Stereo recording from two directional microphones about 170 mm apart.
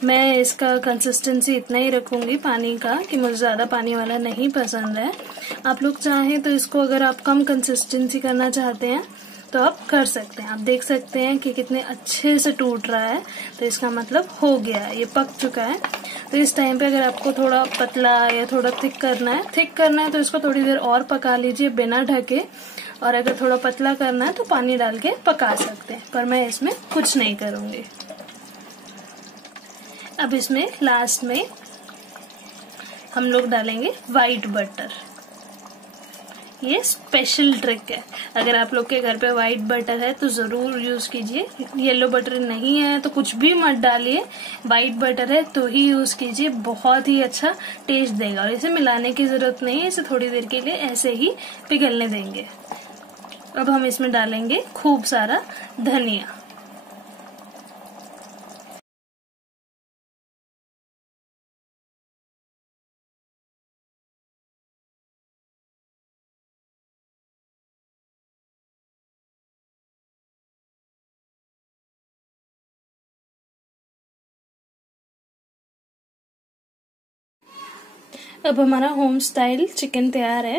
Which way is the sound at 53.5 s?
25° right (ahead or behind).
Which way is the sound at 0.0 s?
25° right (ahead or behind).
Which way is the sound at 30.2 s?
30° right (ahead or behind).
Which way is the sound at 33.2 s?
25° right (ahead or behind).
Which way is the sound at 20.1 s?
25° right (ahead or behind).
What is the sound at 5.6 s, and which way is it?
Speech, 25° right (ahead or behind).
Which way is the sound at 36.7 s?
25° right (ahead or behind).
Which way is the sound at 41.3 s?
25° right (ahead or behind).